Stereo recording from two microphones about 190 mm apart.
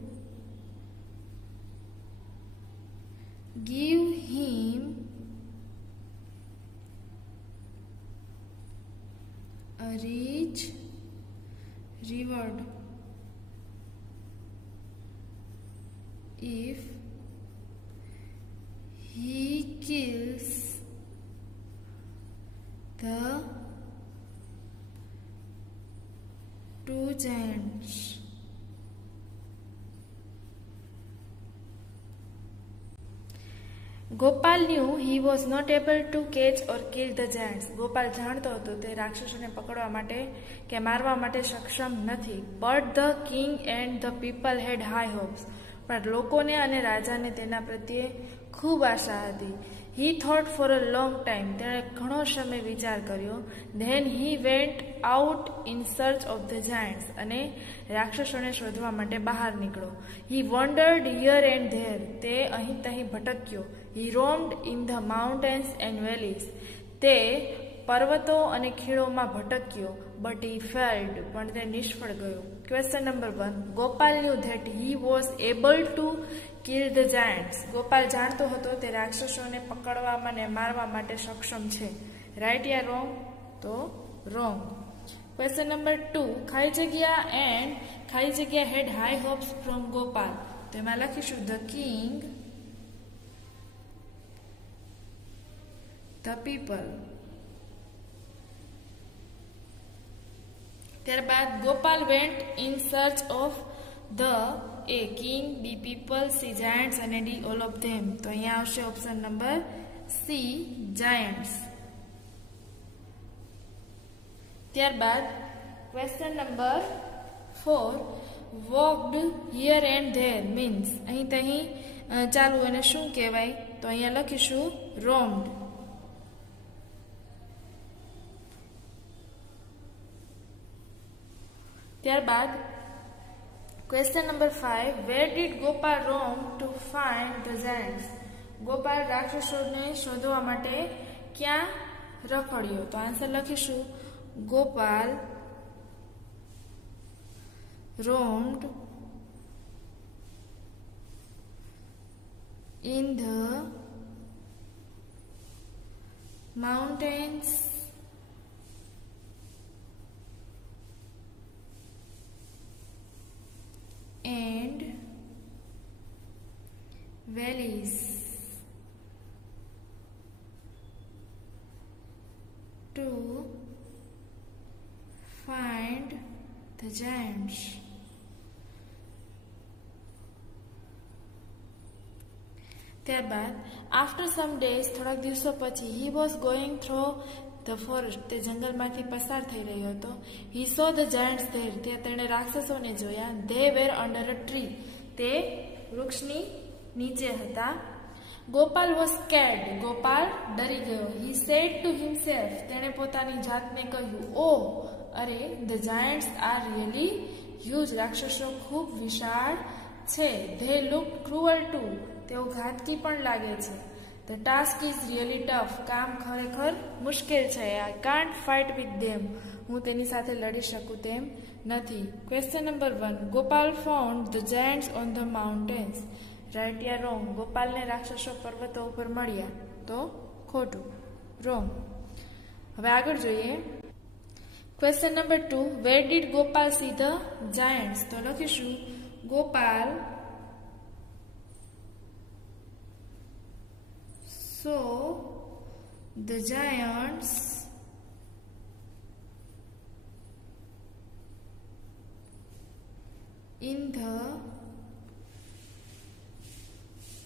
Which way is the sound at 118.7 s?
25° left (ahead or behind).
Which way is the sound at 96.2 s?
50° left (ahead or behind).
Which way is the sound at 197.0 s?
5° left (ahead or behind).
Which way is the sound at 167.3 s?
50° left (ahead or behind).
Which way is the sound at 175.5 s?
50° left (ahead or behind).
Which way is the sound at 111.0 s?
45° left (ahead or behind).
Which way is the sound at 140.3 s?
15° left (ahead or behind).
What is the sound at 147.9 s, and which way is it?
Speech, 45° left (ahead or behind).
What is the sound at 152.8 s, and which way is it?
Speech, 45° left (ahead or behind).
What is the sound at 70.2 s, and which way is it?
A woman's voice, 10° left (ahead or behind).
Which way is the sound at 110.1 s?
45° left (ahead or behind).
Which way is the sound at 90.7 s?
45° left (ahead or behind).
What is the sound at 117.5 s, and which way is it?
A woman's voice, 20° left (ahead or behind).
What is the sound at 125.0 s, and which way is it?
Speech, 45° left (ahead or behind).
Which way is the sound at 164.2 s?
50° left (ahead or behind).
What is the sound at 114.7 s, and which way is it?
A woman's voice, 30° left (ahead or behind).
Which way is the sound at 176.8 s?
50° left (ahead or behind).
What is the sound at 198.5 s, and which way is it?
A woman's voice, 20° left (ahead or behind).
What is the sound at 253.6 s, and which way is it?
A woman's voice, 45° left (ahead or behind).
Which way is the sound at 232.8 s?
20° left (ahead or behind).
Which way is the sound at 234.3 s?
20° left (ahead or behind).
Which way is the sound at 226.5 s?
10° left (ahead or behind).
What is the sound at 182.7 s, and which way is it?
A woman's voice, 45° left (ahead or behind).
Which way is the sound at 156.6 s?
50° left (ahead or behind).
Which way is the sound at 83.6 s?
20° left (ahead or behind).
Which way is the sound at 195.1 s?
10° left (ahead or behind).